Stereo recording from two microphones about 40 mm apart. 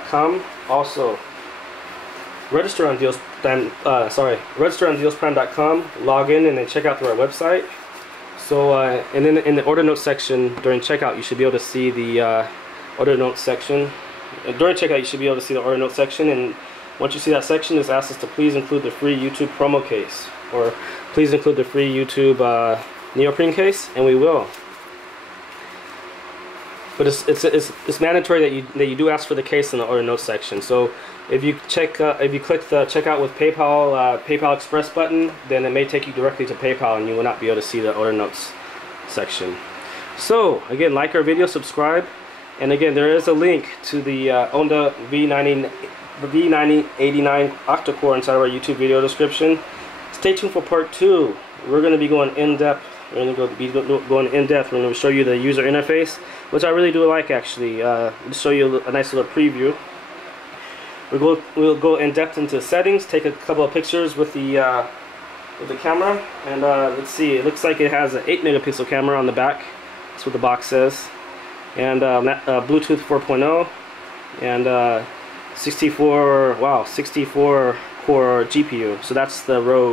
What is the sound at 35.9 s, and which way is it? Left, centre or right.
Speech, centre.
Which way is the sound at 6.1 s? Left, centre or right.
Centre.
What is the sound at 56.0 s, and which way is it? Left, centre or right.
Speech, left.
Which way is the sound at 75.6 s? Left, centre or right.
Centre.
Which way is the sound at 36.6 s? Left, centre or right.
Centre.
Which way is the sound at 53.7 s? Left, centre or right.
Centre.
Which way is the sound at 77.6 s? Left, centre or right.
Centre.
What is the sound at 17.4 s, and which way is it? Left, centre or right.
Speech, left.